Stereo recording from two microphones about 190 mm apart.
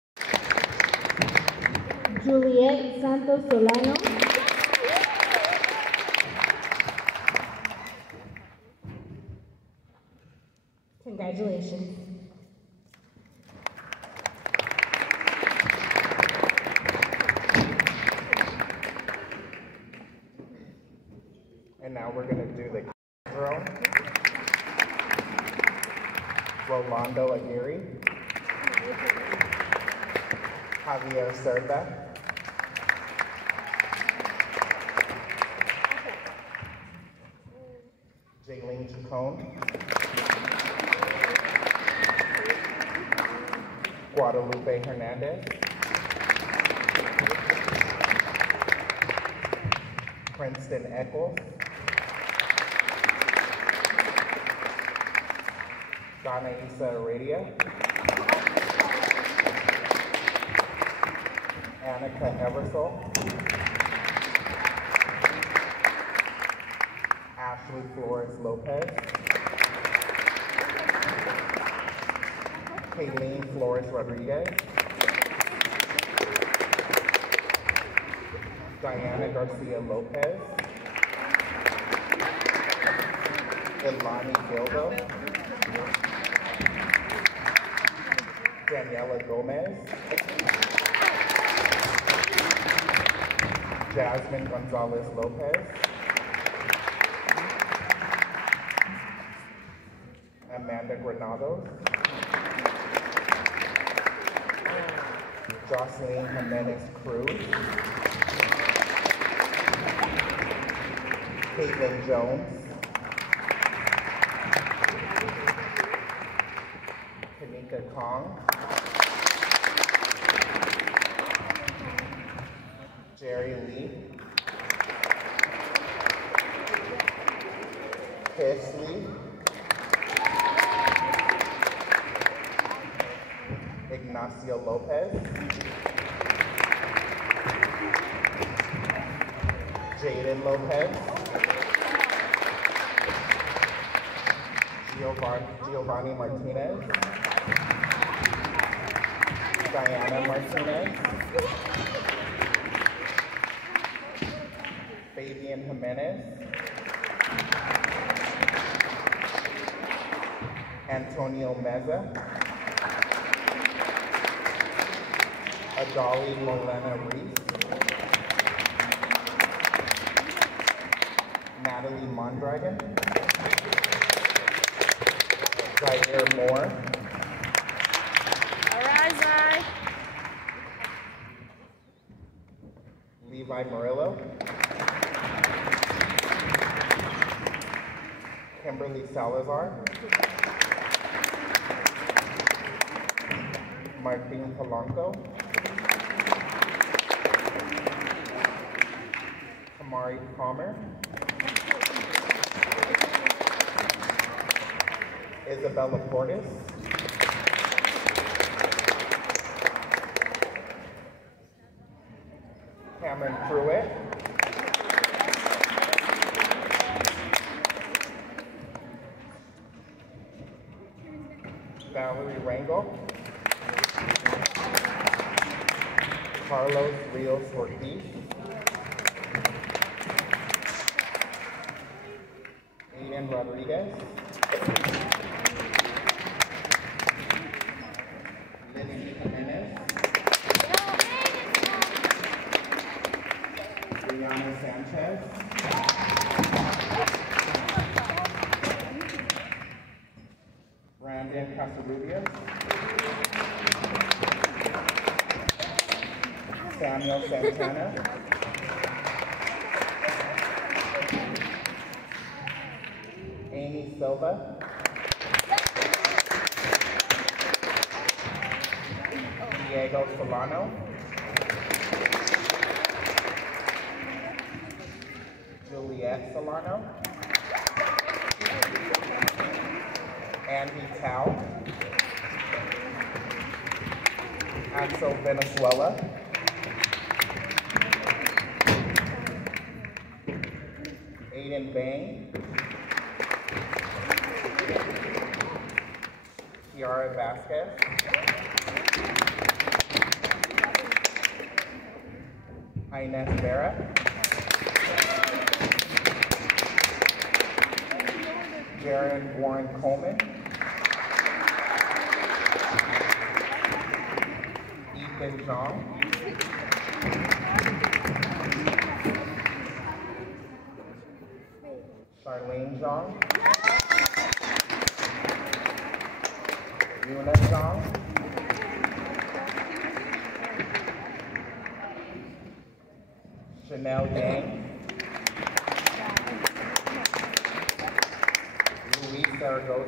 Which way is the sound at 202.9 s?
50° right (ahead or behind).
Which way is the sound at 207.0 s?
50° right (ahead or behind).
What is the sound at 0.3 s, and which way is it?
Applause, 40° right (ahead or behind).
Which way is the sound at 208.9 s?
55° right (ahead or behind).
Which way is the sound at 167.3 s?
45° right (ahead or behind).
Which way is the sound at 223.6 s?
45° right (ahead or behind).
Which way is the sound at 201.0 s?
50° right (ahead or behind).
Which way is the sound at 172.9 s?
55° right (ahead or behind).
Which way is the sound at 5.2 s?
45° right (ahead or behind).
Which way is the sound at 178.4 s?
50° right (ahead or behind).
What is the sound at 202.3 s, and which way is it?
Applause, 45° right (ahead or behind).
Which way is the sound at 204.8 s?
45° right (ahead or behind).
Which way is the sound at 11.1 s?
10° left (ahead or behind).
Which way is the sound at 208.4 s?
65° right (ahead or behind).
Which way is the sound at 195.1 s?
50° right (ahead or behind).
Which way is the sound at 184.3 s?
45° right (ahead or behind).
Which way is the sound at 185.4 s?
45° right (ahead or behind).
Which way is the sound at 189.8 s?
50° right (ahead or behind).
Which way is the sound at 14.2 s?
45° right (ahead or behind).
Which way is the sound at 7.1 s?
45° right (ahead or behind).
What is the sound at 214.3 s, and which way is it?
Applause, 45° right (ahead or behind).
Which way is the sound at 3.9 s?
40° right (ahead or behind).